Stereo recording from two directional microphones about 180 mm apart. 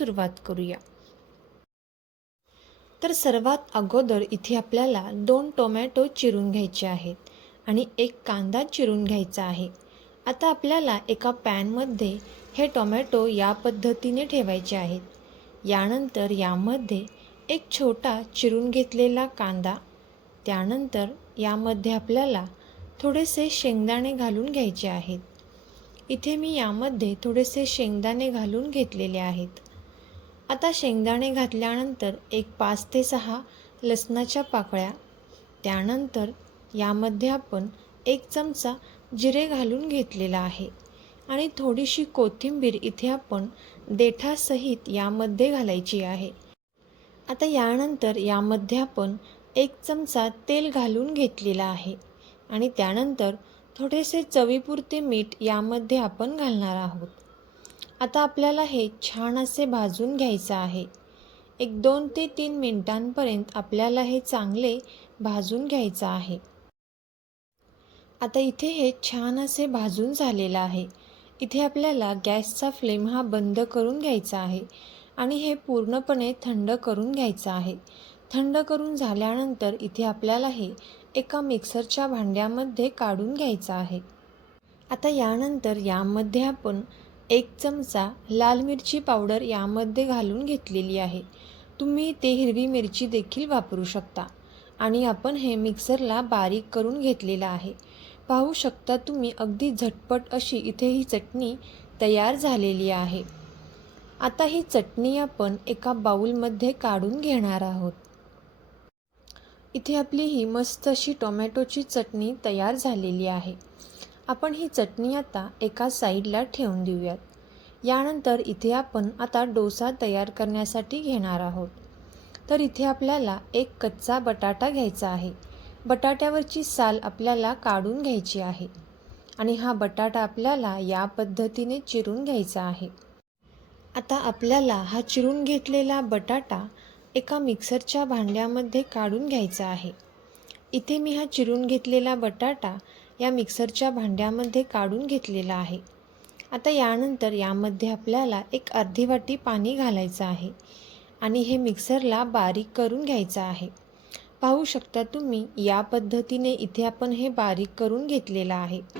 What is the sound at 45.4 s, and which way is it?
A woman's voice, 40° right (ahead or behind).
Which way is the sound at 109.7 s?
20° right (ahead or behind).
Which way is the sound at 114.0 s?
20° right (ahead or behind).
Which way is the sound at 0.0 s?
45° right (ahead or behind).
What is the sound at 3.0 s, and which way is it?
A woman's voice, 40° right (ahead or behind).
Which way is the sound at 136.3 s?
35° right (ahead or behind).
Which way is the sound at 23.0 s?
35° right (ahead or behind).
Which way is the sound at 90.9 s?
30° right (ahead or behind).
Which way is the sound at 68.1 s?
35° right (ahead or behind).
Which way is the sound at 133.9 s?
40° right (ahead or behind).